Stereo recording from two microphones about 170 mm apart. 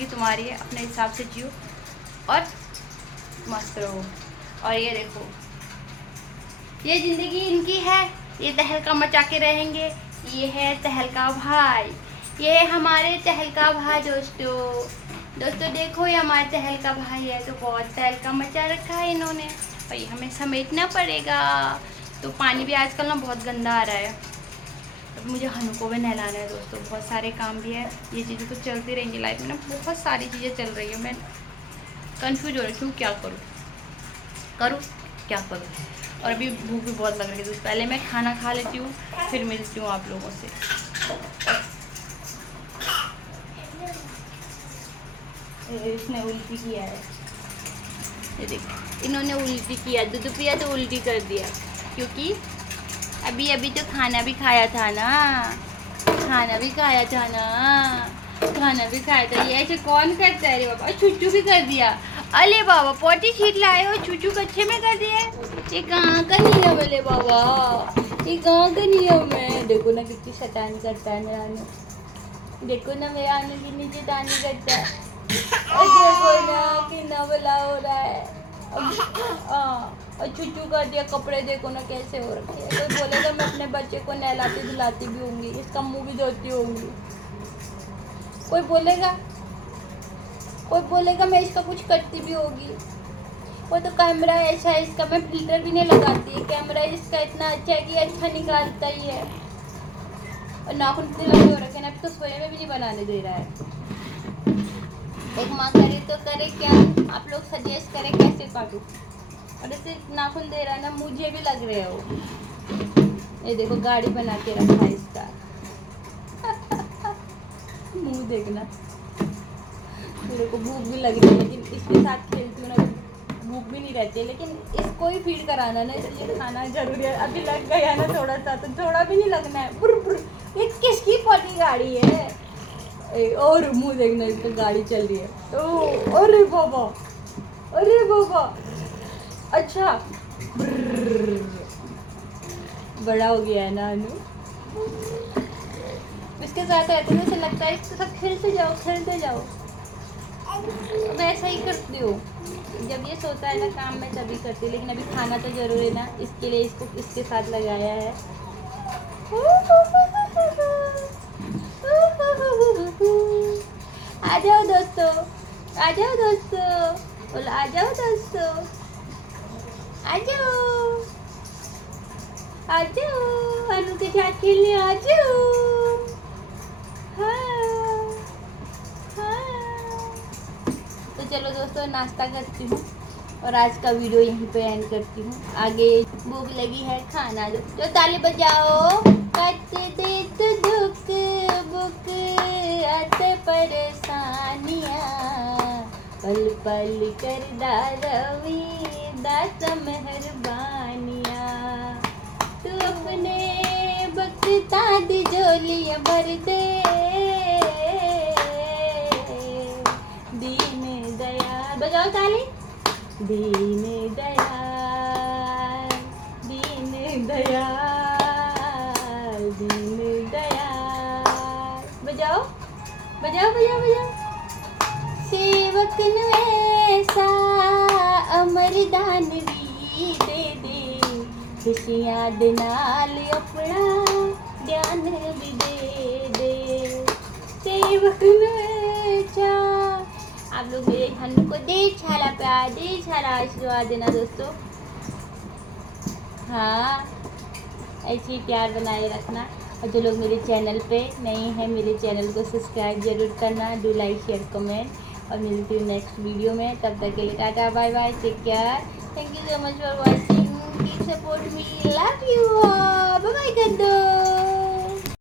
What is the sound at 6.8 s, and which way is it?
A woman's voice, 25° left (ahead or behind).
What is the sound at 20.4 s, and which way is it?
A woman's voice, 5° left (ahead or behind).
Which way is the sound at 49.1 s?
Centre (ahead or behind).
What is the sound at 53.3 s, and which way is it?
A woman's voice, centre (ahead or behind).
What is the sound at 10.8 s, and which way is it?
A woman's voice, 15° left (ahead or behind).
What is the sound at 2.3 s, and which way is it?
A woman's voice, 5° left (ahead or behind).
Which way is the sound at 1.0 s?
5° left (ahead or behind).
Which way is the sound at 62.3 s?
5° left (ahead or behind).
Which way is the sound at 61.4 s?
30° left (ahead or behind).